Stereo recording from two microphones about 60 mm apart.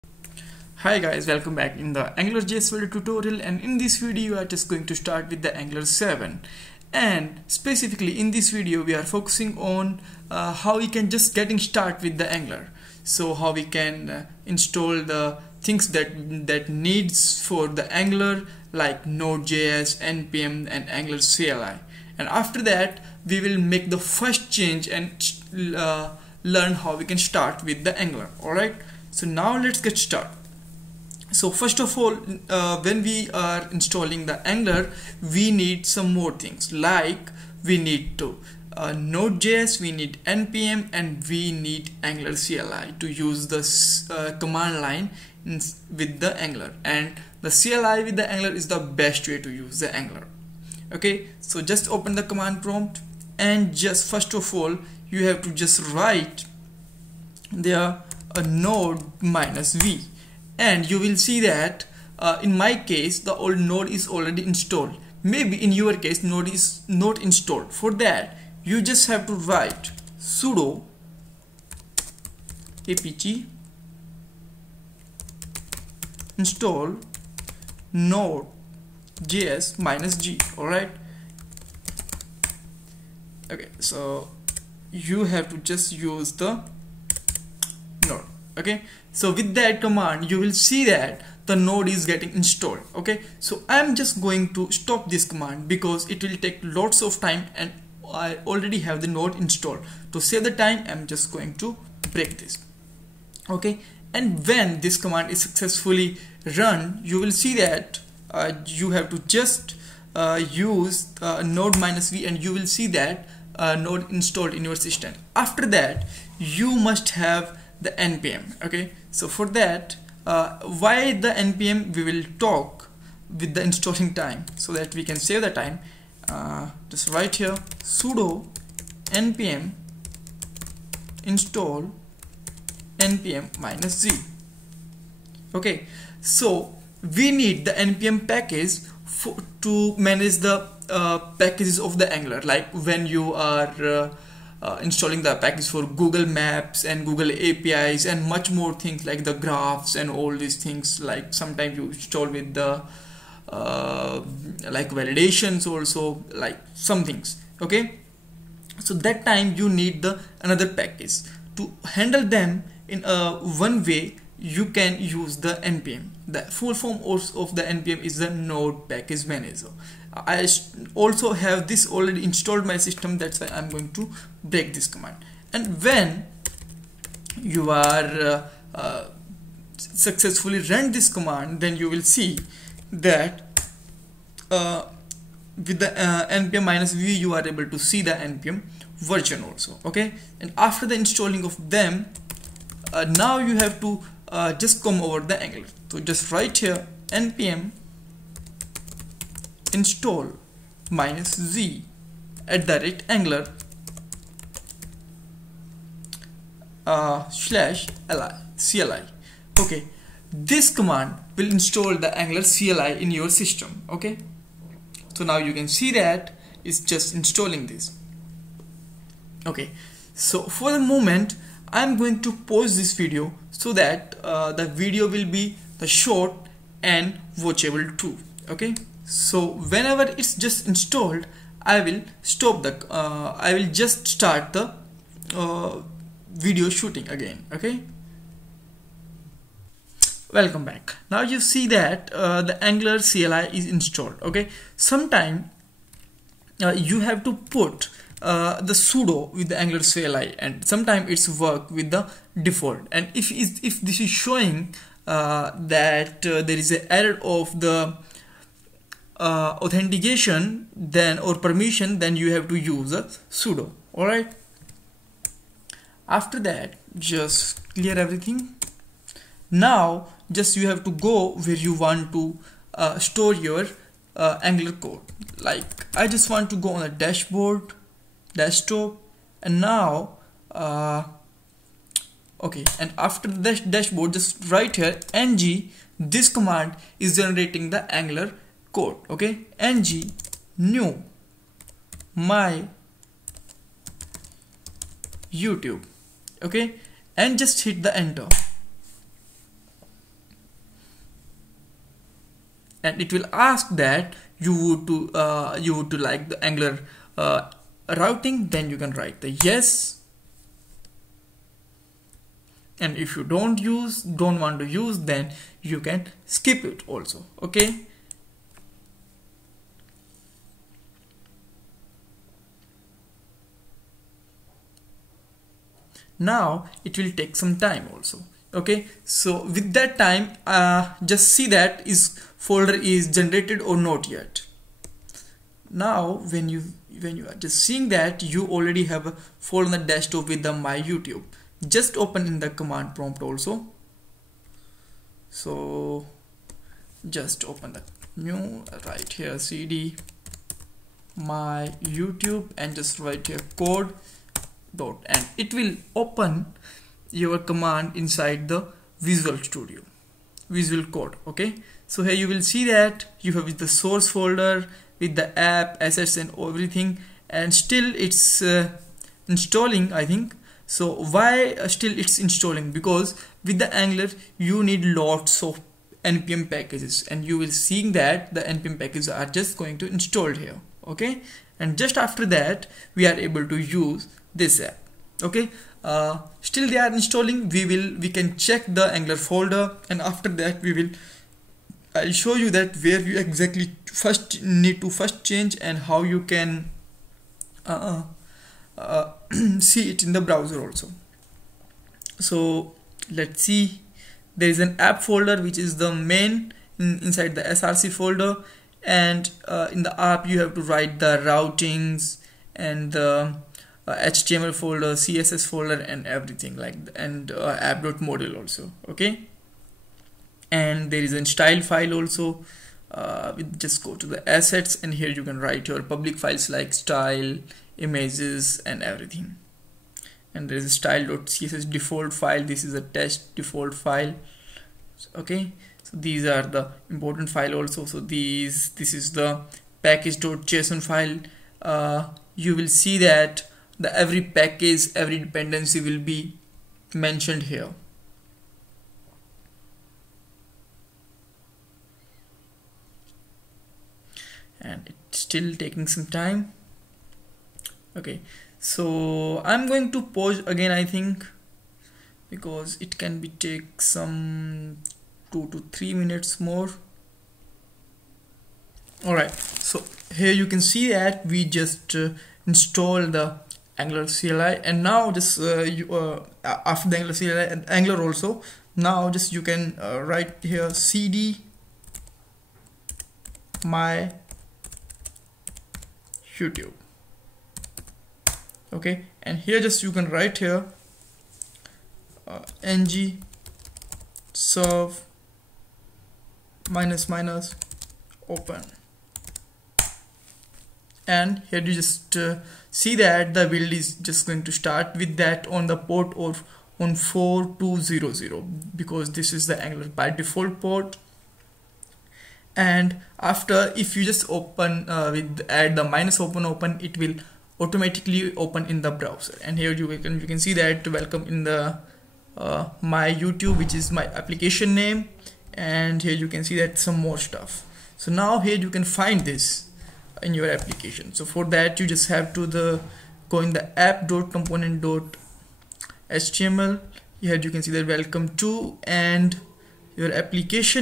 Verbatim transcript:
Hi guys, welcome back in the AngularJS video tutorial, and in this video we are just going to start with the Angular seven. And specifically in this video we are focusing on uh, how we can just getting started with the Angular. So how we can uh, install the things that that needs for the Angular, like Node.js, N P M and Angular C L I. And after that we will make the first change and uh, learn how we can start with the Angular. Alright, so now let's get started. So first of all, uh, when we are installing the Angular, we need some more things, like we need to uh, Node.js, we need N P M and we need Angular C L I to use the uh, command line in, with the Angular, and the C L I with the Angular is the best way to use the Angular. Okay, so just open the command prompt and just first of all you have to just write there a node minus v. And you will see that uh, in my case the old node is already installed. Maybe in your case node is not installed. For that you just have to write sudo apt install node.js minus g. Alright, okay, so you have to just use the node. Okay, so with that command you will see that the node is getting installed. Okay, so I'm just going to stop this command because it will take lots of time and I already have the node installed. To save the time I'm just going to break this. Okay, and when this command is successfully run, you will see that uh, you have to just uh, use uh, node minus v and you will see that uh, node installed in your system. After that you must have the N P M. Okay, so for that uh, why the N P M we will talk with the installing time, so that we can save the time. Uh, just write here sudo npm install npm minus z. Okay, so we need the npm package for, to manage the uh, packages of the Angular, like when you are uh, Uh, installing the package for Google Maps and Google A P Is and much more things like the graphs and all these things. Like sometimes you install with the uh, like validations also, like some things. Okay, so that time you need the another package to handle them in a one way. You can use the N P M. The full form of, of the N P M is the Node Package Manager. I also have this already installed my system, that's why I'm going to break this command. And when you are uh, uh, successfully run this command, then you will see that uh, with the uh, npm minus v you are able to see the npm version also. Okay, and after the installing of them, uh, now you have to uh, just come over the Angular. So just write here npm install minus z at the rate angular uh, slash li cli. Okay, this command will install the Angular C L I in your system. Okay, so now you can see that it's just installing this. Okay, so for the moment I'm going to pause this video so that uh, the video will be the short and watchable too. Okay, so whenever it's just installed, I will stop the uh, I will just start the uh, video shooting again. Okay, welcome back. Now you see that uh, the Angular C L I is installed. Okay, sometime uh, you have to put uh, the sudo with the Angular C L I, and sometimes it's work with the default. And if if this is showing uh, that uh, there is an error of the Uh, authentication then or permission, then you have to use a sudo. Alright, after that just clear everything. Now just you have to go where you want to uh, store your uh, Angular code. Like I just want to go on a dashboard, desktop, and now uh, Okay, and after the dashboard, just write here ng. This command is generating the Angular code. Okay, ng new my YouTube. Okay, and just hit the enter, and it will ask that you would to uh, you would to like the Angular uh, routing. Then you can write the yes, and if you don't use don't want to use, then you can skip it also. Okay, now it will take some time also. Okay, so with that time, uh, just see that is folder is generated or not yet. Now when you when you are just seeing that you already have a folder on the desktop with the my YouTube, just open in the command prompt also. So just open the new, right here cd my YouTube and just write here code dot, and it will open your command inside the Visual Studio, Visual Code. Okay, so here you will see that you have the source folder with the app, assets and everything, and still it's uh, installing, I think. So why uh, still it's installing? Because with the Angular you need lots of npm packages, and you will see that the npm packages are just going to install here. Okay, and just after that we are able to use this app. Okay, uh, still they are installing. We will we can check the Angular folder, and after that we will I'll show you that where you exactly first need to first change and how you can uh, uh, see it in the browser also. So let's see, there is an app folder which is the main in, inside the S R C folder, and uh, in the app you have to write the routings and the uh, H T M L folder, C S S folder and everything like that, and uh, app.module also. Okay, and there is a style file also. Uh, we just go to the assets, and here you can write your public files like style, images and everything. And there is a style.css default file. This is a test default file. Okay, so these are the important file also. So these this is the package.json file. Uh, you will see that the every package, every dependency will be mentioned here. And it's still taking some time. Okay, so I'm going to pause again, I think, because it can be take some two to three minutes more. Alright, so here you can see that we just uh, installed the Angular C L I, and now just uh, you, uh, after the Angular C L I and Angular also, now just you can uh, write here cd my YouTube. Okay, and here just you can write here uh, ng serve minus minus open, and here you just uh, see that the build is just going to start with that on the port of on four two zero zero, because this is the Angular by default port. And after, if you just open uh, with add the minus open open, it will automatically open in the browser, and here you can you can see that welcome in the uh, my YouTube, which is my application name, and here you can see that some more stuff. So now here you can find this in your application. So for that you just have to the go in the app.component.html. Here you can see that welcome to and your application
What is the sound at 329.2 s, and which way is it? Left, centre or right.
Speech, centre.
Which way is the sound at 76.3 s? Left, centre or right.
Centre.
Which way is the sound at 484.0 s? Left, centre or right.
Left.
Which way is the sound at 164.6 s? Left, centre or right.
Centre.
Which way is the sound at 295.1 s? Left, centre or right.
Centre.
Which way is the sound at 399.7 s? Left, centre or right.
Centre.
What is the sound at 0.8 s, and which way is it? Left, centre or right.
Speech, centre.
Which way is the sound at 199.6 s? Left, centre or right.
Centre.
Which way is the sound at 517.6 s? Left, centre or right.
Centre.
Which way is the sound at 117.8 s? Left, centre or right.
Centre.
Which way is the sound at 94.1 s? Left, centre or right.
Centre.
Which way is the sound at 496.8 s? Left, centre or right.
Centre.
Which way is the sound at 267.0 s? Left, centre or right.
Centre.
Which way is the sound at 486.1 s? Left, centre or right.
Centre.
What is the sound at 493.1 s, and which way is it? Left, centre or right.
Typing, centre.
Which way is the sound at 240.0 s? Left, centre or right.
Centre.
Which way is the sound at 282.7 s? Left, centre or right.
Centre.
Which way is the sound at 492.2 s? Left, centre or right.
Centre.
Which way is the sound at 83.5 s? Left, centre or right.
Centre.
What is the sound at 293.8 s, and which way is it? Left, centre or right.
Typing, centre.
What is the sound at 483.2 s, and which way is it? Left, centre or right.
Computer keyboard, centre.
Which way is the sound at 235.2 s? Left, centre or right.
Centre.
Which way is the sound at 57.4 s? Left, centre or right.
Centre.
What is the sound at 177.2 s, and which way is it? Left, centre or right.
Speech, centre.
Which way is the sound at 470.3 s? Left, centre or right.
Centre.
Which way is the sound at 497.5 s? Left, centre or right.
Centre.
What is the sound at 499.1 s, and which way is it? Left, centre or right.
Computer keyboard, centre.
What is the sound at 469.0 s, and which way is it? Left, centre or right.
Speech, centre.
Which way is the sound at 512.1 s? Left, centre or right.
Centre.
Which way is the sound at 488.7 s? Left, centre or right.
Centre.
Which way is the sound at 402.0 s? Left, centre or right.
Centre.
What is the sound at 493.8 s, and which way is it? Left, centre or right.
Computer keyboard, centre.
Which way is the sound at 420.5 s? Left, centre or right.
Centre.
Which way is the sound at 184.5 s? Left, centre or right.
Centre.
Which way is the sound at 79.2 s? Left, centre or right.
Centre.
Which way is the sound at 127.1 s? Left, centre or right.
Centre.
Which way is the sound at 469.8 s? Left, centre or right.
Centre.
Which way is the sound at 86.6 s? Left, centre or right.
Right.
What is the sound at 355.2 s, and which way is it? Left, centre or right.
Speech, centre.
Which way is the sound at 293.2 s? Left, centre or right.
Centre.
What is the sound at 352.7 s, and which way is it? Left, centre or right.
Speech, centre.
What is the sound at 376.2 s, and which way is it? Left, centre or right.
Speech, centre.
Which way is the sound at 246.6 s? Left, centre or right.
Centre.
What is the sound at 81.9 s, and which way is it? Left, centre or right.
Computer keyboard, centre.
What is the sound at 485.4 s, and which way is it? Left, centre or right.
Computer keyboard, centre.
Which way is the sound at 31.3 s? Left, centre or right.
Centre.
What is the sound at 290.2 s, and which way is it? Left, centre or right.
Typing, centre.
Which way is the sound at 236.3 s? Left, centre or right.
Centre.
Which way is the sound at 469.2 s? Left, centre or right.
Left.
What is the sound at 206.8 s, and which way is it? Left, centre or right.
Speech, centre.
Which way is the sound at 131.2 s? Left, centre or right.
Centre.